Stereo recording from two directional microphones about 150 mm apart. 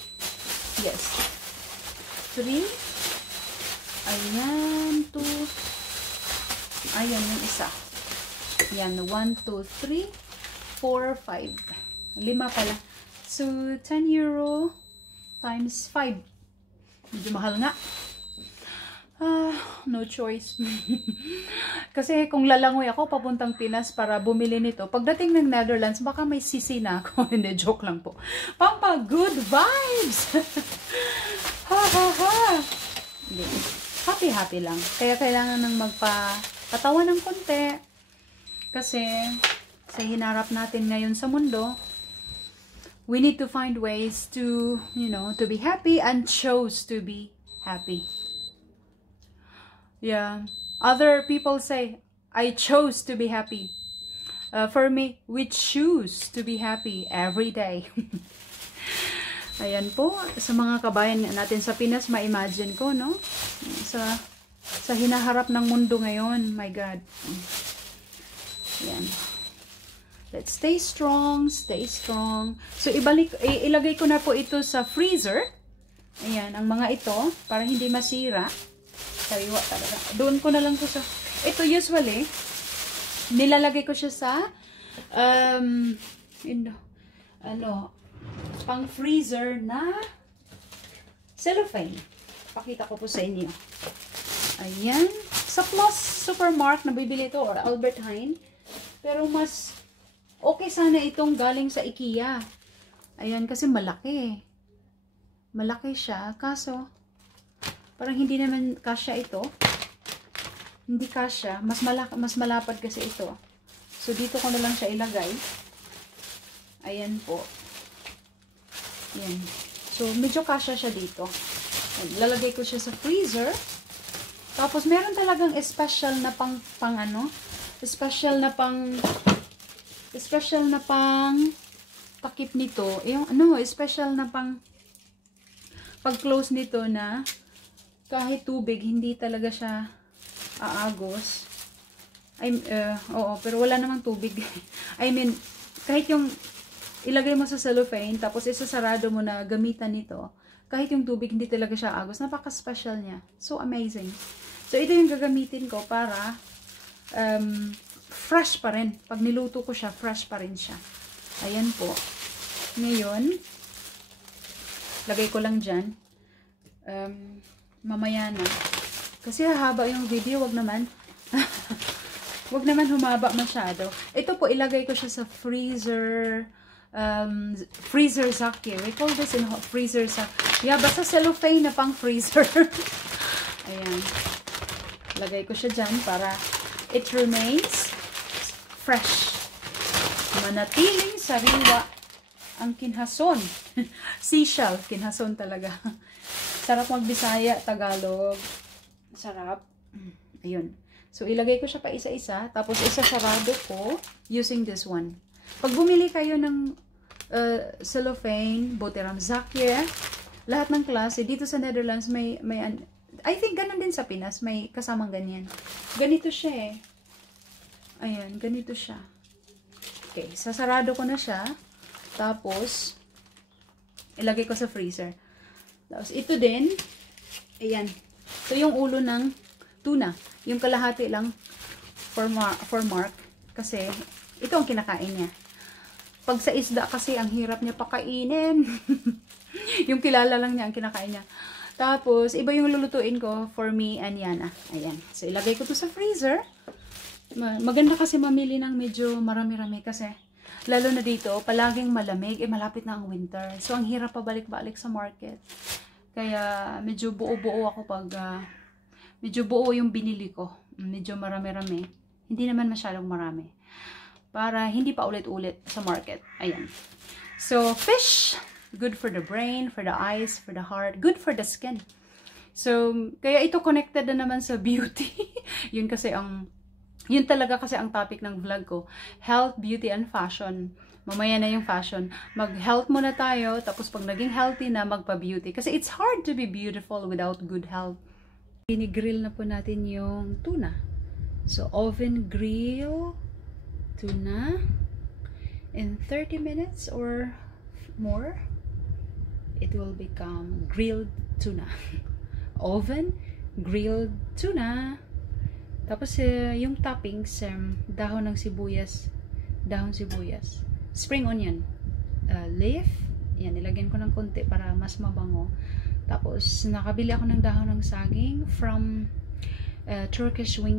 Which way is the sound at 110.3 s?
15° right (ahead or behind).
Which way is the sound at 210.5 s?
20° left (ahead or behind).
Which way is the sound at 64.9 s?
20° left (ahead or behind).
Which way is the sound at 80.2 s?
15° left (ahead or behind).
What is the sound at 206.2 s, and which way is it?
A woman's voice, 20° left (ahead or behind).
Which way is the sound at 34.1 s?
15° left (ahead or behind).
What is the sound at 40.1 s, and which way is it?
Speech, 15° left (ahead or behind).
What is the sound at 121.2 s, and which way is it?
Speech, 15° left (ahead or behind).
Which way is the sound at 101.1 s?
35° left (ahead or behind).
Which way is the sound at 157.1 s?
20° left (ahead or behind).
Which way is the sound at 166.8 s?
15° left (ahead or behind).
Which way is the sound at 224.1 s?
15° left (ahead or behind).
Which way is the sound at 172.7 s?
15° left (ahead or behind).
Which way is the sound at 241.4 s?
25° left (ahead or behind).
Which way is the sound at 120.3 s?
25° left (ahead or behind).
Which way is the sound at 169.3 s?
20° left (ahead or behind).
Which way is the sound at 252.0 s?
15° left (ahead or behind).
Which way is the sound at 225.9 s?
30° left (ahead or behind).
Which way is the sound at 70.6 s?
25° left (ahead or behind).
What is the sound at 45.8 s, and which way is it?
Speech, 20° left (ahead or behind).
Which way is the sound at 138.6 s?
15° left (ahead or behind).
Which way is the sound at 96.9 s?
30° left (ahead or behind).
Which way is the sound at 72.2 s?
25° left (ahead or behind).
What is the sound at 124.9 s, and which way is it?
A woman's voice, 25° left (ahead or behind).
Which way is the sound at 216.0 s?
40° left (ahead or behind).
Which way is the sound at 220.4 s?
15° left (ahead or behind).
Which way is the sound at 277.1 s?
10° left (ahead or behind).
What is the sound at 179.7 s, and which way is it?
A woman's voice, 15° left (ahead or behind).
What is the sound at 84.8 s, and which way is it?
Speech, 45° left (ahead or behind).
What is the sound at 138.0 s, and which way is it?
Speech, 30° left (ahead or behind).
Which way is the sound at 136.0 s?
15° left (ahead or behind).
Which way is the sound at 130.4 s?
50° left (ahead or behind).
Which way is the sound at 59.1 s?
10° left (ahead or behind).